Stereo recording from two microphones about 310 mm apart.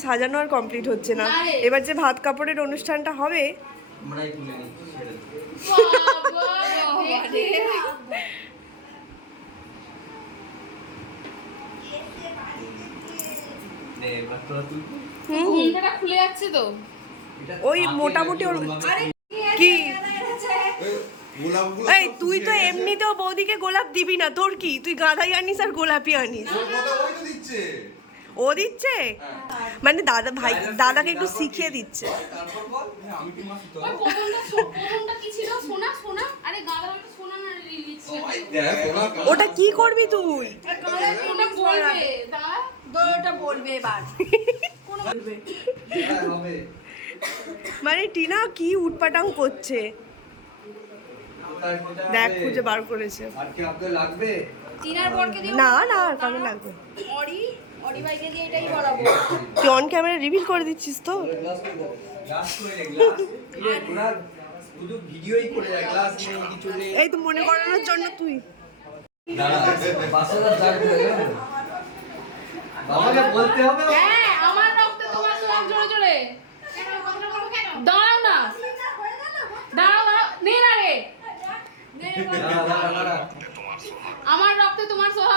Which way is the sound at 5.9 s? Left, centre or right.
Centre.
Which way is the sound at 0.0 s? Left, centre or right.
Centre.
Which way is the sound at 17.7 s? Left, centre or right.
Centre.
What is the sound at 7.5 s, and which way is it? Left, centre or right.
A woman's voice, right.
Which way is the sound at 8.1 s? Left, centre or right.
Centre.